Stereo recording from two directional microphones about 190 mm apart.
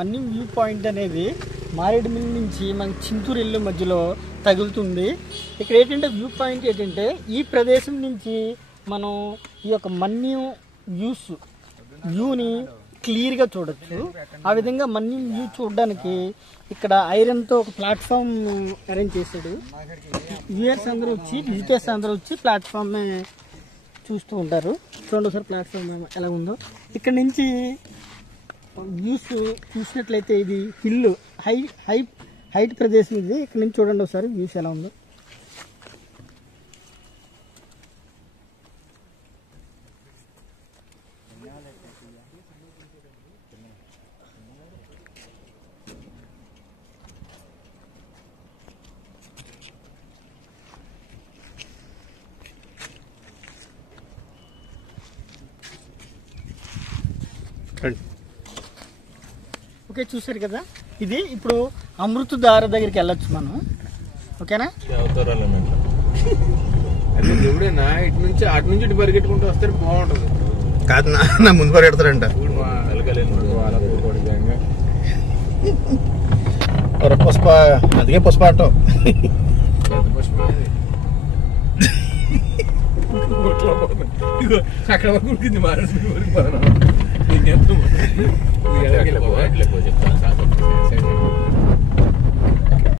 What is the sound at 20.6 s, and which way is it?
Speech, 55° left (ahead or behind).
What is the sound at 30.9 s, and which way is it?
Speech, 55° left (ahead or behind).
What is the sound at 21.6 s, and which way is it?
Speech, 20° left (ahead or behind).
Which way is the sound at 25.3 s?
60° left (ahead or behind).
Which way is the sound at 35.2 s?
10° left (ahead or behind).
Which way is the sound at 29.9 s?
70° left (ahead or behind).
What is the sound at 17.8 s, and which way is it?
Speech, 25° left (ahead or behind).